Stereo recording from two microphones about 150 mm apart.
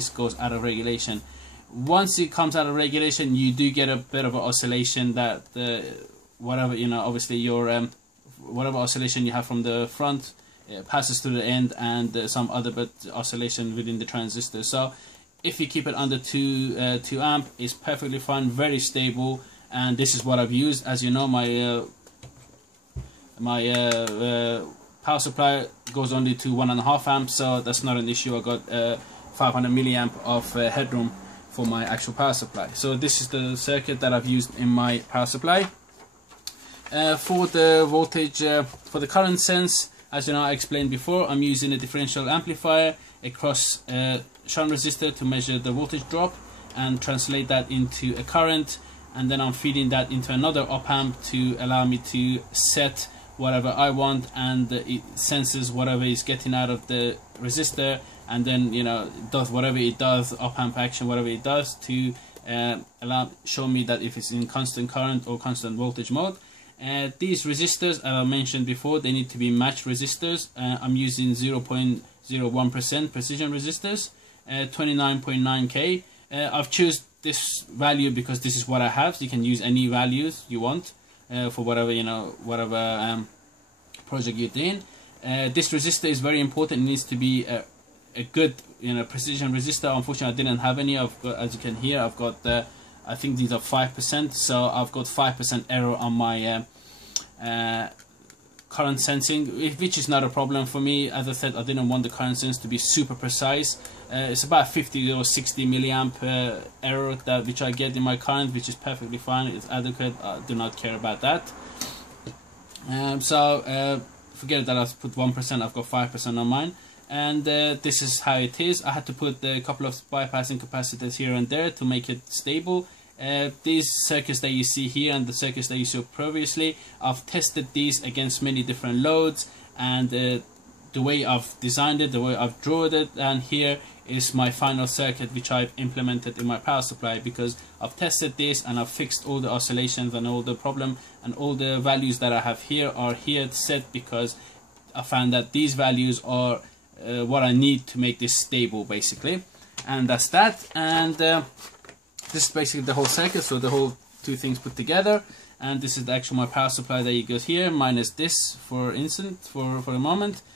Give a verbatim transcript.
this goes out of regulation. Once it comes out of regulation, you do get a bit of an oscillation that the whatever, you know, obviously your um, whatever oscillation you have from the front, it passes to the end, and uh, some other bit oscillation within the transistor. So if you keep it under two uh, two amp, it's perfectly fine, very stable. And this is what I've used. As you know, my uh, my uh, uh, power supply goes only to one and a half amps, so that's not an issue. I got uh, five hundred milliamp of uh, headroom for my actual power supply. So this is the circuit that I've used in my power supply. Uh, for the voltage, uh, for the current sense, as you know, I explained before, I'm using a differential amplifier across a shunt resistor to measure the voltage drop and translate that into a current, and then I'm feeding that into another op amp to allow me to set whatever I want, and it senses whatever is getting out of the resistor, and then, you know, does whatever it does, op amp action, whatever it does to uh, allow show me that if it's in constant current or constant voltage mode. Uh, these resistors, as I mentioned before, they need to be matched resistors. Uh, I'm using zero point zero one percent precision resistors, uh, twenty-nine point nine K. Uh, I've chosen this value because this is what I have. So you can use any values you want uh, for whatever, you know, whatever um, project you're doing. Uh, this resistor is very important. It needs to be a, a good, you know, precision resistor. Unfortunately, I didn't have any. I've got, as you can hear, I've got uh, I think these are five percent, so I've got five percent error on my uh, uh, current sensing, which is not a problem for me. As I said, I didn't want the current sense to be super precise. Uh, it's about fifty or sixty milliamp uh, error that which I get in my current, which is perfectly fine. It's adequate. I do not care about that. Um, so uh, forget that I've put one percent. I've got five percent on mine. And uh, this is how it is. I had to put a couple of bypassing capacitors here and there to make it stable. Uh, these circuits that you see here and the circuits that you saw previously, I've tested these against many different loads, and uh, the way I've designed it, the way I've drawn it, and here is my final circuit which I've implemented in my power supply, because I've tested this and I've fixed all the oscillations and all the problem, and all the values that I have here are here set because I found that these values are Uh, what I need to make this stable, basically. And that's that. And uh, this is basically the whole circuit, so the whole two things put together. And this is the actual my power supply that you got here, minus this for instant for for a moment.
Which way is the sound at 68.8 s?
35° left (ahead or behind).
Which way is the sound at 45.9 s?
35° left (ahead or behind).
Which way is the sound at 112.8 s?
35° left (ahead or behind).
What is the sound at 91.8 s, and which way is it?
Speech, 25° left (ahead or behind).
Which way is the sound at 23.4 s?
30° left (ahead or behind).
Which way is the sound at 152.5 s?
20° left (ahead or behind).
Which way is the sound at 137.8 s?
35° left (ahead or behind).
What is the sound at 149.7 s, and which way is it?
Speech, 15° left (ahead or behind).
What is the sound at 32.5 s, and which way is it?
Speech, 35° left (ahead or behind).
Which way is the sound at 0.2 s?
30° left (ahead or behind).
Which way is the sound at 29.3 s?
20° left (ahead or behind).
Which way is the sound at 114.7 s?
35° left (ahead or behind).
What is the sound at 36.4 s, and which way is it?
Speech, 30° left (ahead or behind).